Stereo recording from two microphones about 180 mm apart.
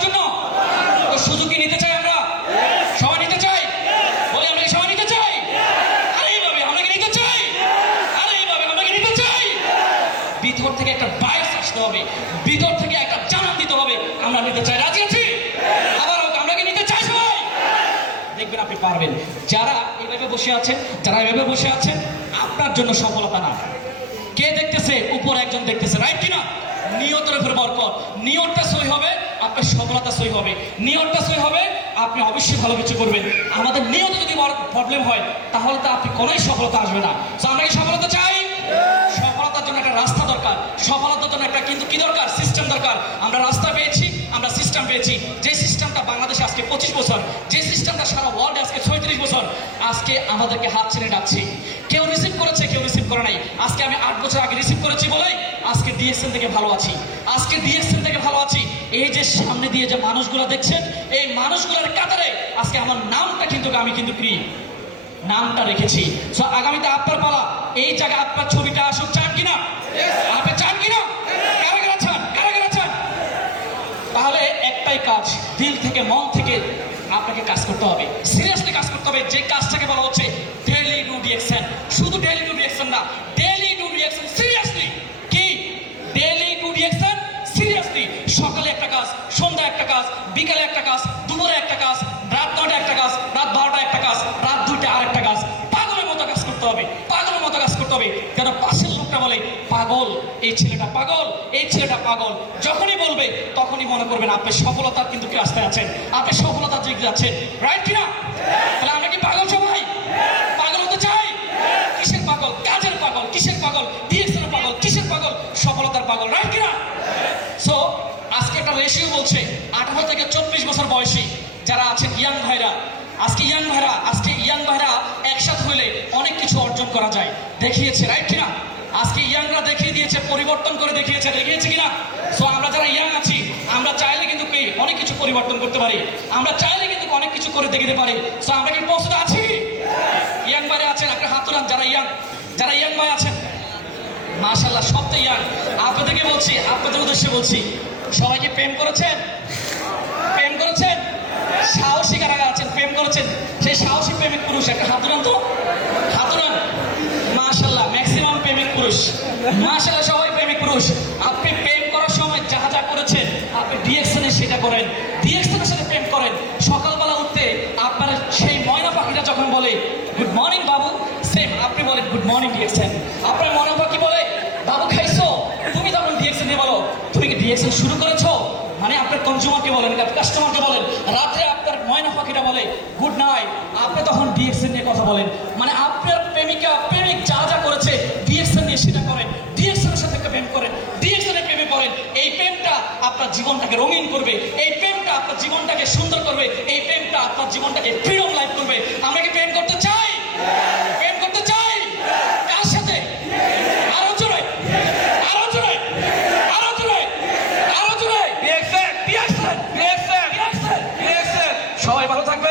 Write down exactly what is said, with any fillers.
সুযোগ কি নিতে চাই? আমরা সবাই নিতে চাই, বলি আমরা কি সবাই নিতে চাই? আরে এইভাবে আমরা কি নিতে চাই? আরে এইভাবে আমরা কি নিতে চাই? ভিতর থেকে একটা বায়াস আসতে হবে, ভিতর থেকে একটা জানান দিতে হবে আমরা নিতে চাই। রাজি আছি? আবার আমরা কি নিতে চাই? সবাই দেখবেন আপনি পারবেন। যারা এইভাবে বসে আছেন, যারা এইভাবে বসে আছেন, আপনার জন্য সফলতা না, কে দেখতেছে? উপর একজন দেখতেছে, রাইট কিনা? নিয়তের উপর বরকত। নিয়তটা সই হবে, আপনার সফলতা সই হবে। নিয়তটা সই হবে, আপনি অবশ্যই ভালো কিছু করবেন। আমাদের নিয়তে যদি প্রবলেম হয় তাহলে তো আপনি কোনোই সফলতা আসবে না। তো আমরা কি সফলতা চাই? সফলতার জন্য একটা রাস্তা দরকার, সফলতার জন্য একটা কিন্তু কি দরকার? সিস্টেম দরকার। আমরা রাস্তা পেয়েছি, আমরা সিস্টেম পেয়েছি। যে সিস্টেমটা বাংলাদেশে আজকে পঁচিশ বছর, যে সিস্টেমটা সারা ওয়ার্ল্ডে আজকে ছয়ত্রিশ বছর, আজকে আমাদেরকে হাত ছেড়ে ডাকছি। কেউ রিসিভ করেছে, কেউ রিসিভ করে নাই। আজকে আমি আট বছর আগে রিসিভ করেছি বলেই আজকে ডিএসএন থেকে ভালো আছি, আজকে ডিএসএন থেকে ভালো আছি। এই যে সামনে দিয়ে যে মানুষগুলো দেখছেন, এই মানুষগুলোর কাতারে আজকে আমার নামটা কিন্তু আমি কিন্তু কি নামটা রেখেছি। সো আগামীতে আপনার পালা, এই জায়গায় আপনার ছবিটা আসুক, চান কিনা? আপনি চান কিনা? কারা কারা চান? কারা কারা চান? তাহলে একটাই কাজ, দিল থেকে মন থেকে আপনাকে কাজ করতে হবে, সিরিয়াসলি কাজ করতে হবে। যে কাজটাকে বলা হচ্ছে ডেইলি ডু রিঅ্যাকশন। শুধু ডেইলি ডু রিঅ্যাকশন না, ডেইলি ডু রিঅ্যাকশন সিরিয়াসলি। কি ডেইলি ডু রিঅ্যাকশন সিরিয়াসলি? সকালে একটা কাজ, সন্ধ্যা একটা কাজ, বিকালে একটা কাজ, দুপুরে একটা কাজ, রাত নয়টা একটা কাজ, রাত বারোটা একটা কাজ, রাত দুইটা আর একটা কাজ। পাগলের মতো কাজ করতে হবে, পাগলের মতো কাজ করতে হবে। যেন পাশের লোকটা বলে পাগল, এই ছেলেটা পাগল, এই ছেলেটা পাগল। যখনই বলবে তখনই মনে করবেন আপনি সফলতার কিন্তু কি রাস্তায় আছেন, আপনি সফলতার দিকে যাচ্ছেন, রাইট কিনা? তাহলে আমরা কি পাগল সবাই? পাগল হতে চাই? কিসের পাগল? কাজের পাগল। কিসের পাগল? ডিএক্সের পাগল। কিসের পাগল? সফলতার পাগল, রাইট কিনা? সো আজকে একটা রেশিও বলছে আঠারো থেকে চব্বিশ বছর বয়সী যারা আছেন ইয়াং ভাইরা, আজকে ইয়াং ভাইরা আজকে ইয়াং ভাইরা একসাথে হইলে অনেক কিছু অর্জন করা যায়, দেখিয়েছে, রাইট কিনা? আজকে ইয়াংরা দেখিয়ে দিয়েছে, পরিবর্তন করে দেখিয়েছে, দেখিয়েছে কিনা? সো আমরা যারা ইয়াং আছি, আমরা চাইলে কিন্তু কি অনেক কিছু পরিবর্তন করতে পারি, আমরা চাইলে কিন্তু অনেক কিছু করে দেখাতে পারি। সো আমরা কি প্রস্তুত আছি? ইয়াং ভাইরা আছেন, একটা হাত তোলান যারা ইয়াং, যারা ইয়াং ভাই আছেন। মাশাআল্লাহ, সব তো ইয়াং। আপনাদেরকে বলছি, আপনাদের উদ্দেশ্যে বলছি, সবাইকে প্রেম করেছেন? প্রেম করেছেন? সাহসী কারা আছেন প্রেম করেছেন? সেই সাহসী প্রেমিক পুরুষ একটা হাতুরান তো, হাতুরান। মাশাআল্লাহ, ম্যাক্সিমাম প্রেমিক পুরুষ। মাশাআল্লাহ, সবাই প্রেমিক পুরুষ। আপনি প্রেম করার সময় যা যা করেছেন আপনি ডিএক্সনে সেটা করেন, ডিএক্সনের সাথে প্রেম করেন। সকালবেলা উঠতে আপনার সেই ময়না পাখিটা যখন বলে গুড মর্নিং বাবু, সেম আপনি বলেন গুড মর্নিং ডিএক্সন। আপনার ময়না পাখি বলে বাবু খাইছো, তুমি তখন ডিএক্সনে বলো তুমি কি ডিএক্সন শুরু করেছো? মানে আপনার কনজিউমারকে বলেন, কাস্টমারকে বলেন। রাত্রে আপনার ময়না পাখিটা বলে গুড নাইট, আপনি তখন ডিএক্সন নিয়ে কথা বলেন। মানে আপনার প্রেমিকা প্রেমিক যা যা করেছে ডিএক্সন নিয়ে সেটা করেন, ডিএক্সনের সাথে প্রেম করেন, ডিএক্সনের প্রেমে পড়েন। এই প্রেমটা আপনার জীবনটাকে রঙিন করবে, এই প্রেমটা আপনার জীবনটাকে সুন্দর করবে, এই প্রেমটা আপনার জীবনটাকে ফ্রিডম লাইফ করবে। আমরা কি প্রেম করতে চাই? প্রেম করতে চাই কার সাথে? আরো জোরে, আরো জোরে, আরো জোরে, আরো জোরে। DXN, DXN, DXN, DXN. সবাই ভালো থাকবে।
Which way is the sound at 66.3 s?
75° left (ahead or behind).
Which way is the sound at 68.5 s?
75° left (ahead or behind).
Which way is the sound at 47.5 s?
90° left.